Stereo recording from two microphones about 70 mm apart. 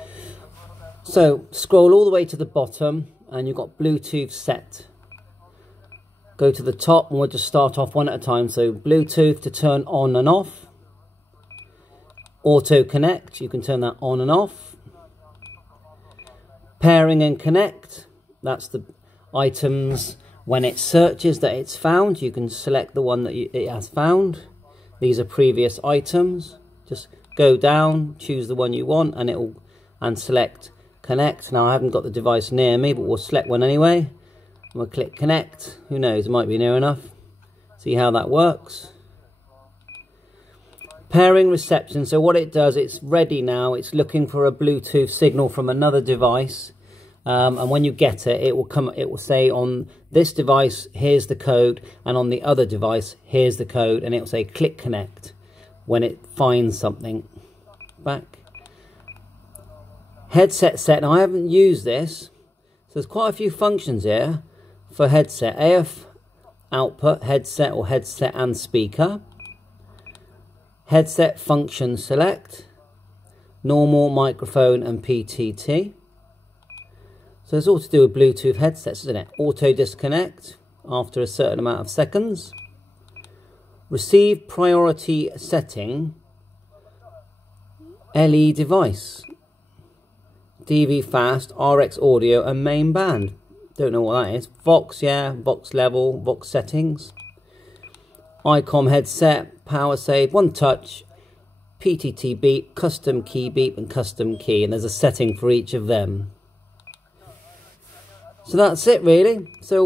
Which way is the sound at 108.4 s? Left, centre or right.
Centre.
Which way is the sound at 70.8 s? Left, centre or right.
Centre.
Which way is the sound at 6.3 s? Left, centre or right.
Centre.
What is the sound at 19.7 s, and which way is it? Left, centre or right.
A man's voice, centre.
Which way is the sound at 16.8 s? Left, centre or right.
Centre.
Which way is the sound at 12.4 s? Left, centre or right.
Centre.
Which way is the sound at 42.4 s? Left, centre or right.
Centre.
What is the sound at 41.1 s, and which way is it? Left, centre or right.
Speech, centre.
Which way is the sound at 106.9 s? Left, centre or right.
Left.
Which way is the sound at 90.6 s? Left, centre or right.
Centre.